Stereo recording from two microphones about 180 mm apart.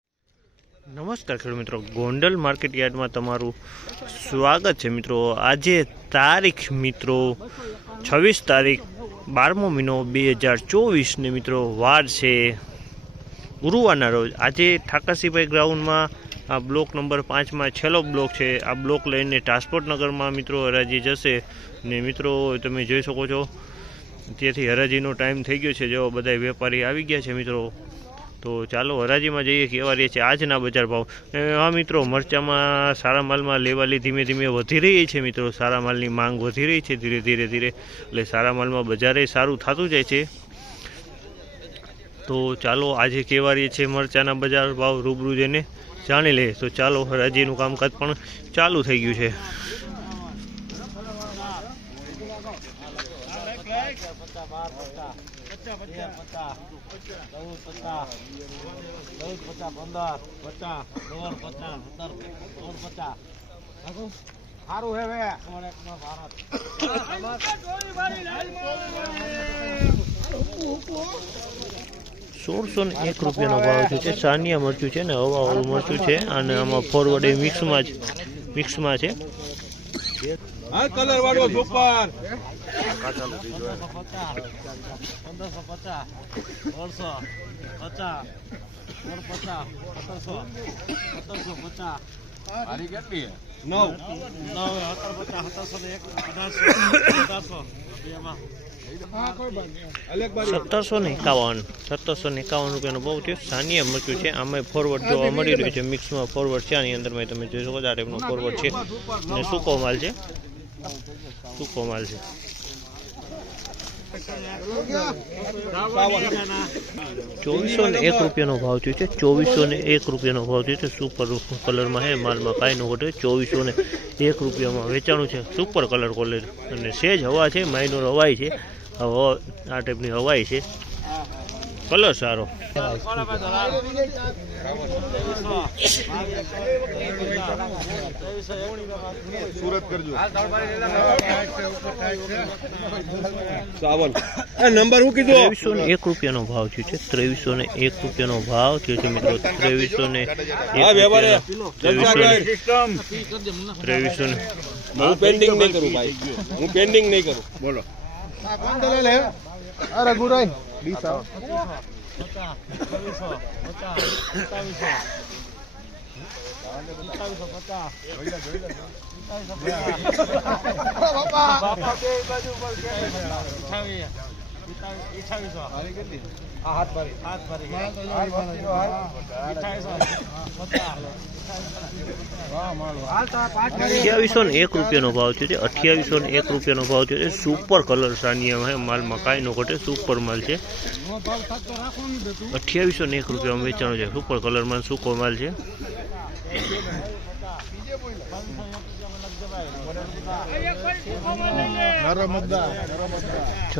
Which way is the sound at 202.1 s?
45° right (ahead or behind).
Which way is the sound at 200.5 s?
50° left (ahead or behind).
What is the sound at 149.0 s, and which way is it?
Speech, 60° left (ahead or behind).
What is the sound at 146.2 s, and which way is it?
Speech, 10° left (ahead or behind).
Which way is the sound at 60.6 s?
30° left (ahead or behind).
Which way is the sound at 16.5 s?
5° right (ahead or behind).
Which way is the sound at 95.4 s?
65° left (ahead or behind).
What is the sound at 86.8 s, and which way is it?
Speech, 25° left (ahead or behind).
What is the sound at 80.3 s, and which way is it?
Speech, 65° left (ahead or behind).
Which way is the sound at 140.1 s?
80° left.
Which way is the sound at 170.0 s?
Centre (ahead or behind).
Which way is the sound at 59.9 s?
20° left (ahead or behind).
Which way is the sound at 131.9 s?
5° right (ahead or behind).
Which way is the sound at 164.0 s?
25° right (ahead or behind).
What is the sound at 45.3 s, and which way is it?
Speech, centre (ahead or behind).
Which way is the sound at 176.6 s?
40° left (ahead or behind).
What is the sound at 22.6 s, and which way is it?
Speech, 5° right (ahead or behind).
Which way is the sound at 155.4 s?
40° right (ahead or behind).